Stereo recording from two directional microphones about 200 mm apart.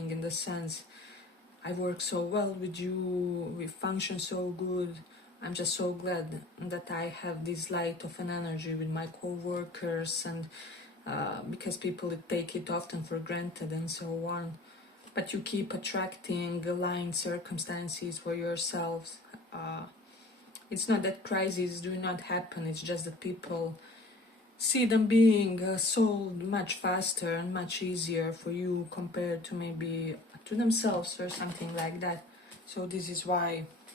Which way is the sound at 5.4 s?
55° left (ahead or behind).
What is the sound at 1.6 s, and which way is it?
Speech, 55° left (ahead or behind).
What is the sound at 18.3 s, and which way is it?
Speech, 60° left (ahead or behind).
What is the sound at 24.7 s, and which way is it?
Speech, 60° left (ahead or behind).